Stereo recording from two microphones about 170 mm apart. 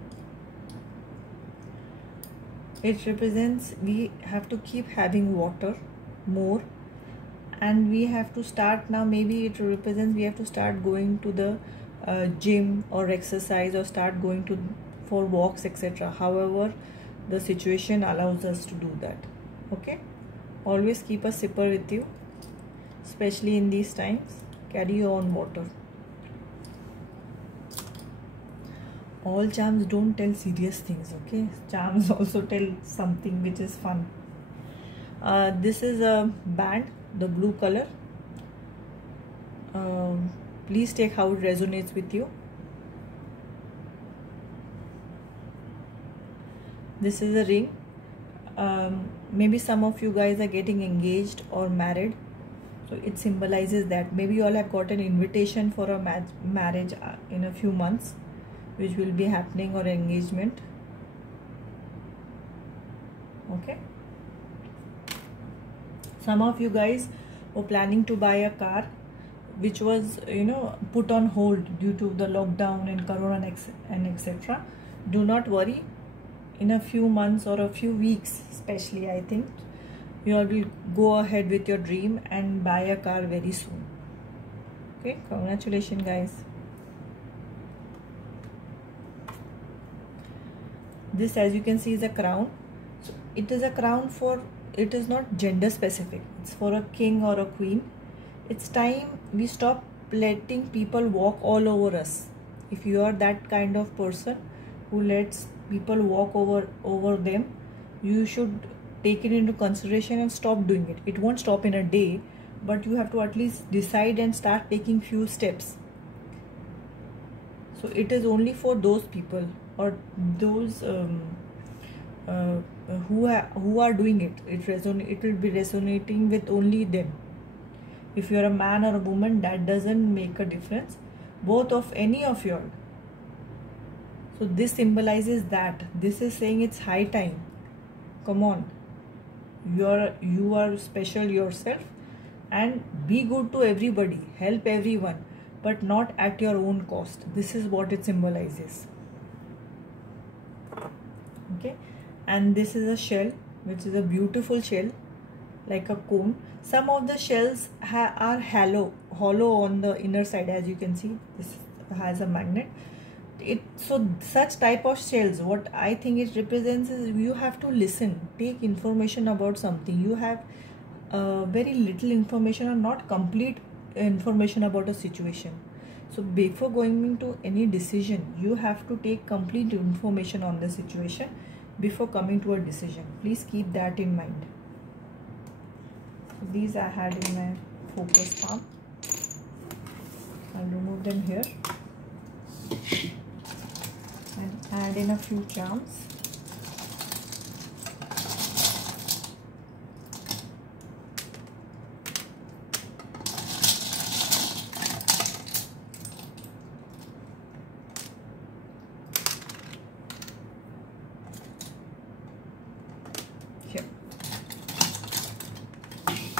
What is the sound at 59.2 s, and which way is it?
A woman's voice, 45° left (ahead or behind).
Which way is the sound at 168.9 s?
45° left (ahead or behind).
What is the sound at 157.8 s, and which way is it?
Speech, 45° left (ahead or behind).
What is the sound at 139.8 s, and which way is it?
A woman's voice, 40° left (ahead or behind).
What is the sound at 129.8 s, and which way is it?
Speech, 35° left (ahead or behind).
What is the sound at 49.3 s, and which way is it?
A woman's voice, 40° left (ahead or behind).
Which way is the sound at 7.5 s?
40° left (ahead or behind).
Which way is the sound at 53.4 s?
50° left (ahead or behind).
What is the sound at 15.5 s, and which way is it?
A woman's voice, 45° left (ahead or behind).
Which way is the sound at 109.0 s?
40° left (ahead or behind).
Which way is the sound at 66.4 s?
35° left (ahead or behind).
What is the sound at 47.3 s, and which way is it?
A woman's voice, 45° left (ahead or behind).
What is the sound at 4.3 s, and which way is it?
A woman's voice, 45° left (ahead or behind).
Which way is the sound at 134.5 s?
45° left (ahead or behind).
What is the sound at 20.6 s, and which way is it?
A woman's voice, 45° left (ahead or behind).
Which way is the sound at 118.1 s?
40° left (ahead or behind).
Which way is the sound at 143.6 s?
45° left (ahead or behind).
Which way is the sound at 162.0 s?
40° left (ahead or behind).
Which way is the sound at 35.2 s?
40° left (ahead or behind).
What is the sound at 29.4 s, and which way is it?
Speech, 45° left (ahead or behind).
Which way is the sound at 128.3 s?
40° left (ahead or behind).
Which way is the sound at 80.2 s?
40° left (ahead or behind).